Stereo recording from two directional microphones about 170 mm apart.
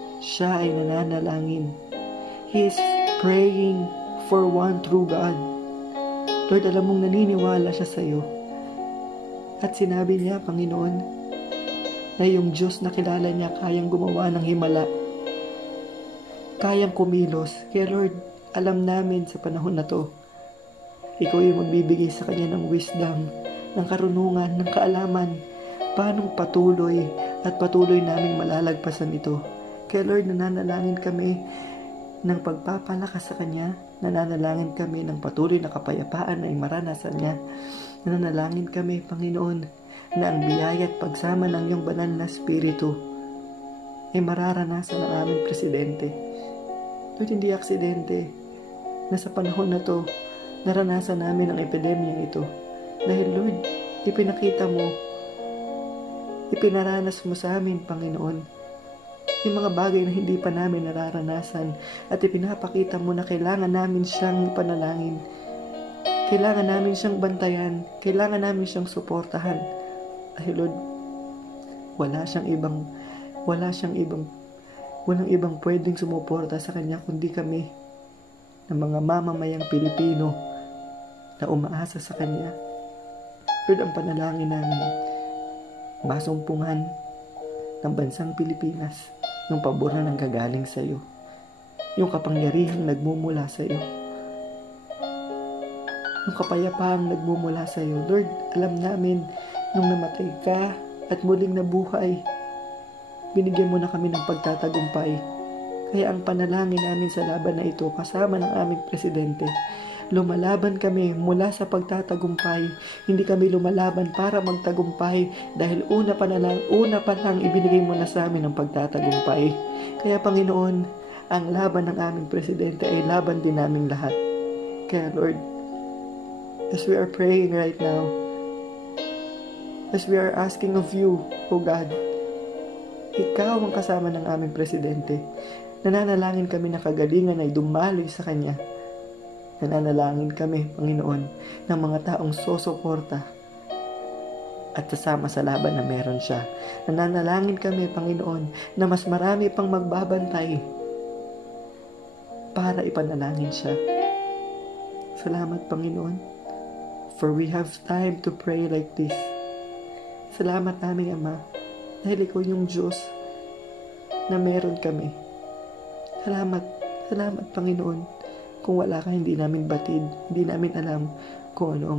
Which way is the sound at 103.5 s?
25° right (ahead or behind).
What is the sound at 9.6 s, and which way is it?
Speech, 25° right (ahead or behind).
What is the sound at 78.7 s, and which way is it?
Speech, 20° right (ahead or behind).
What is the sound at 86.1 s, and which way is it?
Speech, 25° right (ahead or behind).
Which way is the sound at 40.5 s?
20° right (ahead or behind).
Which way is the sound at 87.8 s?
25° right (ahead or behind).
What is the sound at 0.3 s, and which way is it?
Speech, 25° right (ahead or behind).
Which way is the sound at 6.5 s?
25° right (ahead or behind).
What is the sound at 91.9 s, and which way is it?
Speech, 25° right (ahead or behind).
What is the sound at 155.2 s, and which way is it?
Speech, 25° right (ahead or behind).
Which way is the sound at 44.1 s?
25° right (ahead or behind).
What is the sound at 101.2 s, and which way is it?
Speech, 25° right (ahead or behind).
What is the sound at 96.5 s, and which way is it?
Speech, 30° right (ahead or behind).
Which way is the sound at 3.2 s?
25° right (ahead or behind).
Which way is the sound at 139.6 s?
25° right (ahead or behind).